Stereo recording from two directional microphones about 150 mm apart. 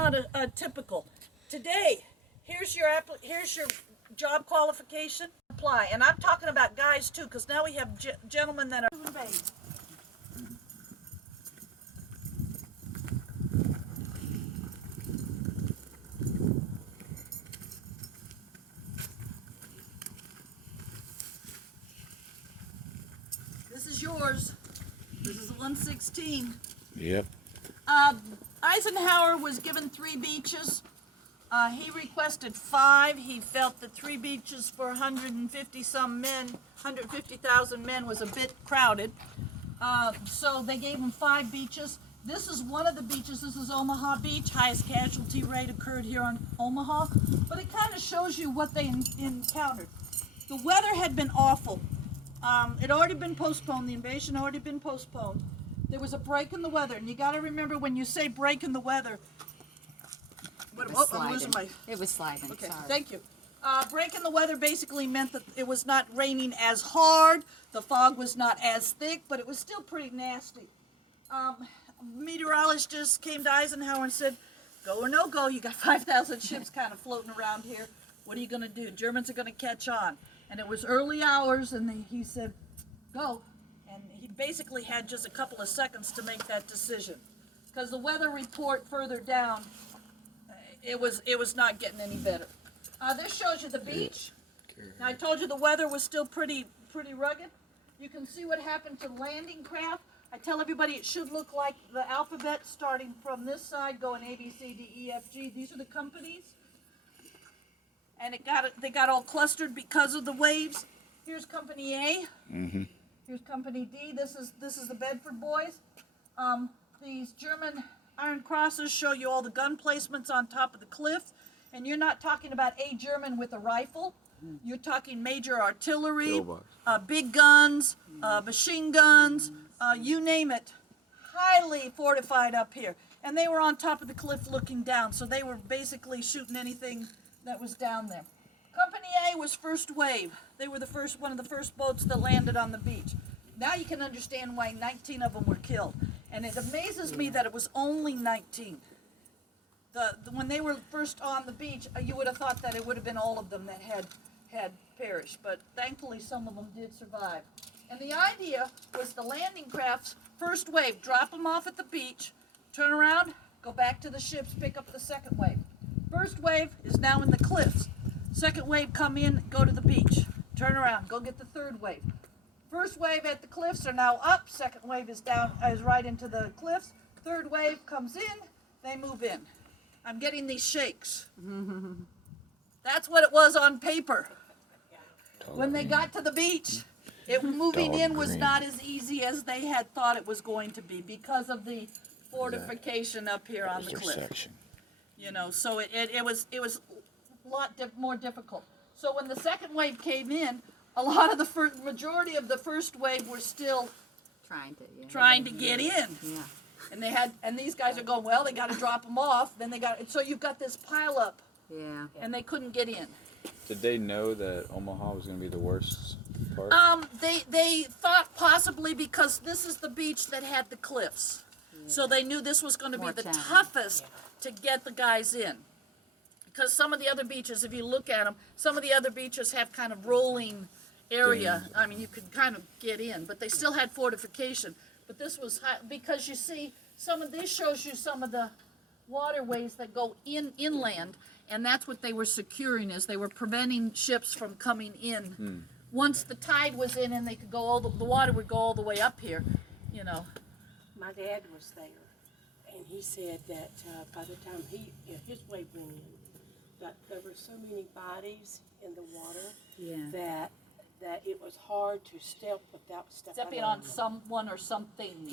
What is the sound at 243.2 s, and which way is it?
Speech, 10° left (ahead or behind).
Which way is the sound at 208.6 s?
10° left (ahead or behind).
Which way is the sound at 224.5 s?
20° left (ahead or behind).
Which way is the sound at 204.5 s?
15° left (ahead or behind).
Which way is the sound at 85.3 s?
35° left (ahead or behind).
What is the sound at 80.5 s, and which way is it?
Speech, 25° left (ahead or behind).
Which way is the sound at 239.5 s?
10° left (ahead or behind).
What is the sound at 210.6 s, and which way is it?
Speech, 30° left (ahead or behind).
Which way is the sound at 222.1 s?
10° left (ahead or behind).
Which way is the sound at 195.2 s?
15° left (ahead or behind).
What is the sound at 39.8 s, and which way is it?
Speech, 30° left (ahead or behind).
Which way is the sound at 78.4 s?
15° left (ahead or behind).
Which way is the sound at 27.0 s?
50° left (ahead or behind).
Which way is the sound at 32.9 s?
10° right (ahead or behind).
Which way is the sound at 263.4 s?
25° left (ahead or behind).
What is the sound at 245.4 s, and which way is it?
Speech, 25° left (ahead or behind).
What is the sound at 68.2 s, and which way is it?
Speech, 35° left (ahead or behind).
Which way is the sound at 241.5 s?
10° left (ahead or behind).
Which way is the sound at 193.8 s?
40° left (ahead or behind).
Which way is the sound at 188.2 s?
Centre (ahead or behind).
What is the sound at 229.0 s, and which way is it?
Speech, 15° left (ahead or behind).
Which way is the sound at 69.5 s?
10° left (ahead or behind).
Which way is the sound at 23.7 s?
10° left (ahead or behind).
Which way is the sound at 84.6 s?
15° left (ahead or behind).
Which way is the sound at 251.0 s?
15° left (ahead or behind).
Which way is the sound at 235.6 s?
55° right (ahead or behind).